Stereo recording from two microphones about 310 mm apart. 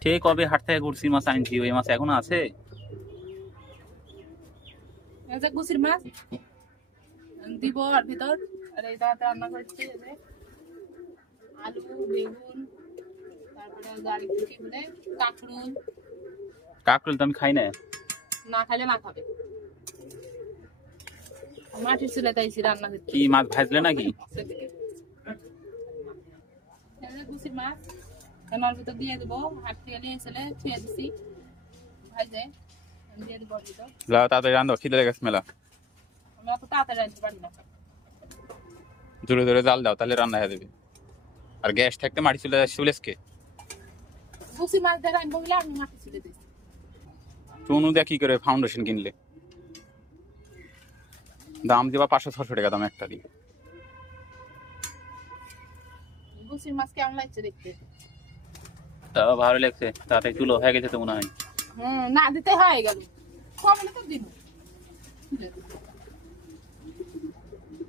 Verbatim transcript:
ঠিক কবে হাট থেকে গুড়সি মাছ আনছি, ওই মাছ এখনো আছে? গুড়সির মাছ দিব আর ভিতর, আর এই দাঁড়াতে রান্না করছি আলু বেগুন, তারপরে গাড়ি কুচি বলে কাঁকরুল। কাঁকরুল তো আমি খাই না, না খাইলে না খাবে। মাটির চুলে তাইছি রান্না করছি। কি মাছ ভাজলে নাকি? গুড়সির মাছ এর ভিতর দিয়ে দেবো, হাট থেকে নিয়ে এসে খেয়ে দিছি ভাজে দিয়ে দেবো ভিতর। লাও তাড়াতাড়ি রান্না, খিদে লেগেছে মেলা। আমি অত তাড়াতাড়ি রাঁধতে পারি না, জোরে জোরে জাল দাও তাহলে রান্না হয়ে যাবে। আর গ্যাস থাকতে মাটি চুলে চুলেসকে গুড়সির মাছ দিয়ে রান্না বলে আমি মাটি চুলে দিই। চুনু দিয়ে কি করে ফাউন্ডেশন কিনলে? দাম দিবা পাঁচশো ছশো টাকা দাম একটা দিয়ে। গুড়সির মাছ কেমন লাগছে দেখতে? তাও ভালো লাগছে। তাড়াতাড়ি তুলো, হয়ে গেছে তো মনে হয়। হ্যাঁ না দিতে হয়ে গেল, কবে তো দিব।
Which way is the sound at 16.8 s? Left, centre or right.
Centre.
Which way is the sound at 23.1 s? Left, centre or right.
Centre.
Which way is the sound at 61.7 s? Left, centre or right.
Centre.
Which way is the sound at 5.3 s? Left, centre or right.
Centre.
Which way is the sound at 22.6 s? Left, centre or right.
Right.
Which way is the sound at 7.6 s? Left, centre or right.
Right.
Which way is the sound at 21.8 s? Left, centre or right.
Right.